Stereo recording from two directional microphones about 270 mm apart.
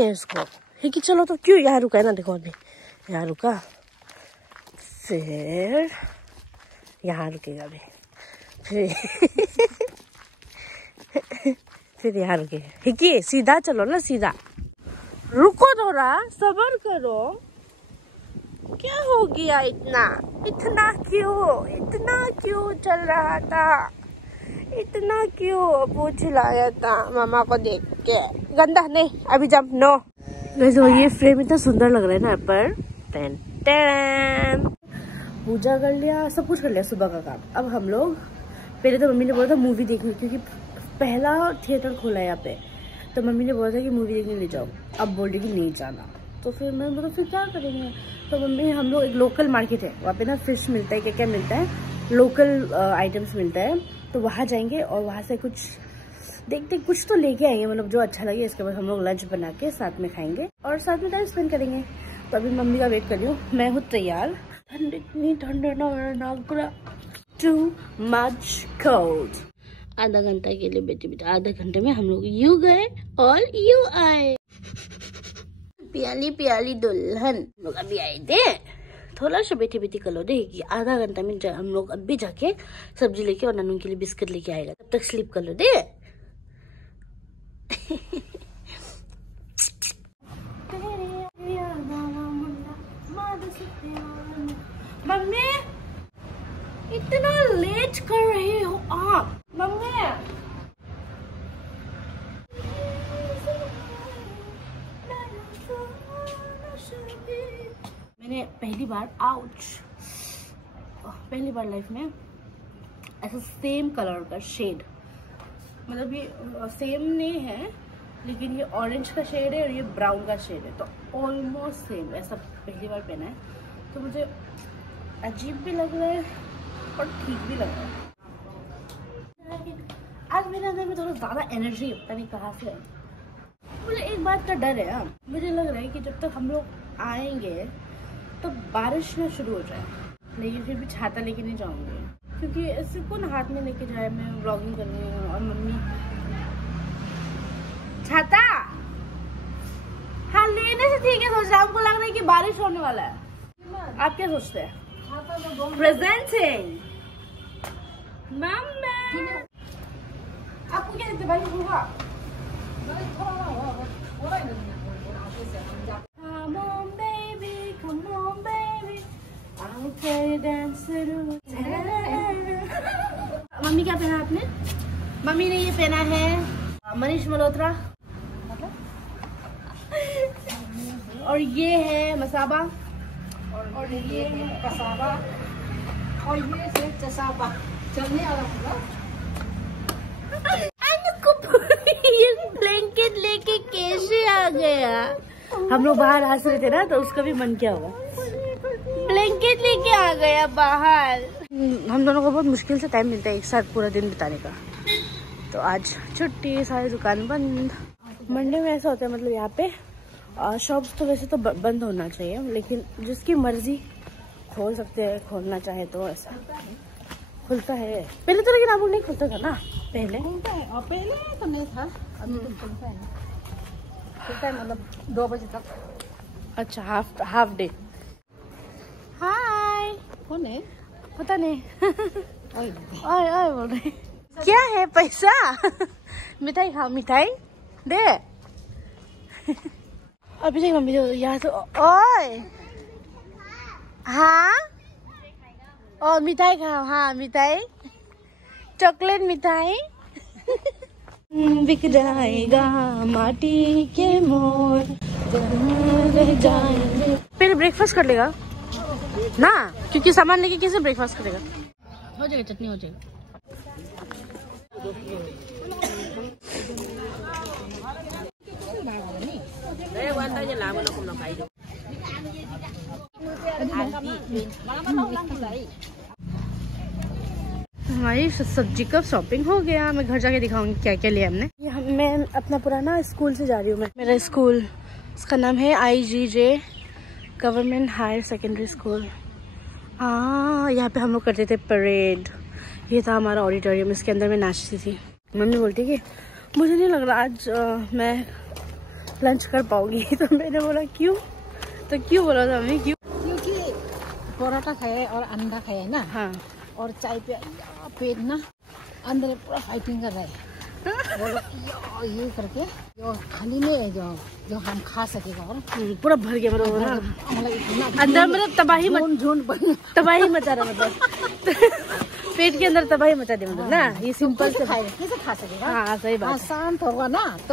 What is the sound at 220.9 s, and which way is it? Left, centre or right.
A woman's voice, left.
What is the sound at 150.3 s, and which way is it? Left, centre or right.
A woman's voice, centre.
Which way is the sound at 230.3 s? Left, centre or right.
Left.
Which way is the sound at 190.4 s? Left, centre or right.
Centre.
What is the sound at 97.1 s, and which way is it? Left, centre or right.
Speech, centre.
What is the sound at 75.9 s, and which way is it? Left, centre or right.
Speech, centre.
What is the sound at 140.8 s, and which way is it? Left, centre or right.
A woman's voice, centre.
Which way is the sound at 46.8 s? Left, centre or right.
Centre.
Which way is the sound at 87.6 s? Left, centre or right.
Centre.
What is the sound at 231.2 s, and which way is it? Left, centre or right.
A woman's voice, centre.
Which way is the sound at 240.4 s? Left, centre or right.
Centre.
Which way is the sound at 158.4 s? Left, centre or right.
Centre.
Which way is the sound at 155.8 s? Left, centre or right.
Centre.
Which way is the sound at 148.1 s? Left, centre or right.
Centre.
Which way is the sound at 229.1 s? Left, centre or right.
Centre.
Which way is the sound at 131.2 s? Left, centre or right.
Centre.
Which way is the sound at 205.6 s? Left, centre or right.
Centre.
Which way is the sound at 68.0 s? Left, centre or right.
Centre.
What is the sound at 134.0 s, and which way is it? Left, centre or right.
A woman's voice, centre.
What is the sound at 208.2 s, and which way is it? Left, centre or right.
A woman's voice, centre.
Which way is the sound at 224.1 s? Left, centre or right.
Centre.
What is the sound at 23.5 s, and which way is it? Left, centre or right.
Speech, centre.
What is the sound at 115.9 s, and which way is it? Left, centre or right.
Speech, centre.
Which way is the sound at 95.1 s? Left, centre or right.
Centre.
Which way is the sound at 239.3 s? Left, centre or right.
Centre.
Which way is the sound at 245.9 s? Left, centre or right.
Centre.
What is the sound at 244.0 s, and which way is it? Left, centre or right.
A child's voice, centre.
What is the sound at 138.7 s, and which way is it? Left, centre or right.
A woman's voice, centre.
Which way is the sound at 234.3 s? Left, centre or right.
Centre.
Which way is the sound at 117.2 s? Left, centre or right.
Centre.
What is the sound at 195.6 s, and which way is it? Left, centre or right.
A woman's voice, centre.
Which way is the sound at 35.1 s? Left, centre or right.
Centre.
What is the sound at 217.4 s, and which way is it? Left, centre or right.
Speech, centre.